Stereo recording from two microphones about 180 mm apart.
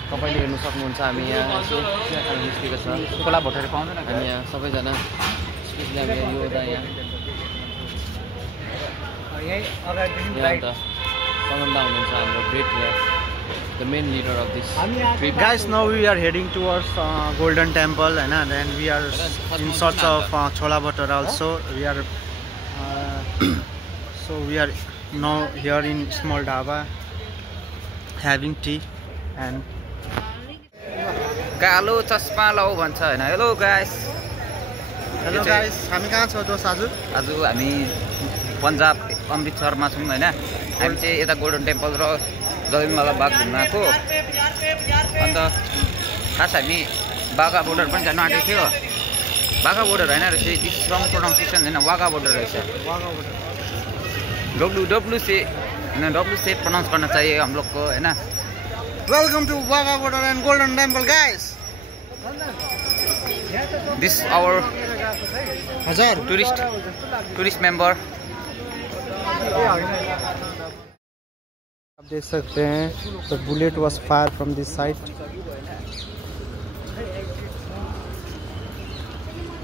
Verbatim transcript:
तपाईले हेर्न सक्नुहुन्छ हामी यहाँ यसो चिया खान निस्केको छ। कोला भोटेर पाउँदैन हामी यहाँ सबैजना स्पेशली हामी यो दा यहाँ यही अगाडिदेखि राइट सनन्दा हुनुहुन्छ हाम्रो ग्रेट यहाँ the main leader of this trip. Guys, now we are heading towards uh, Golden Temple and then we are in search of uh, Chola Bhatura also. We are uh, so we are now here in small dhaba having tea and Kalo chasma lau bhancha हैन. Hello guys. Hello guys. हामी कहाँ छौ दोस्त आज? आज हामी पन्जाब अमृतसरमा छौं हैन. हामी चाहिँ यता गोल्डन टेम्पल र जलिनवाला बाग घुम्न आएको अन्त खास हामी बागा बोर्डर पनि जान आँटेको थियो. बागा बोर्डर हैन रहेछ, दिस रङ प्रोनाउन्सिएसन हैन, वागा बोर्डर रहेछ. वागा बोर्डर डब्ल्यू डब्ल्यू से हैन, डब्ल्यू से प्रोनाउंस करना चाहिए हम लोग को हैन. Welcome two Wagah border and golden temple guys. This our हजार टूरिस्ट टूरिस्ट मेंबर. आप देख सकते हैं the bullet was fired from this side.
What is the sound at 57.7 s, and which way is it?
Speech, 15° right (ahead or behind).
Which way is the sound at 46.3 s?
10° right (ahead or behind).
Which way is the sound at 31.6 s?
Centre (ahead or behind).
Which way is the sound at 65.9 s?
60° left (ahead or behind).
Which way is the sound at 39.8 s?
5° right (ahead or behind).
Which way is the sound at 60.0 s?
15° left (ahead or behind).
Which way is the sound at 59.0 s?
15° left (ahead or behind).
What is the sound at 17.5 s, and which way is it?
Speech, 10° right (ahead or behind).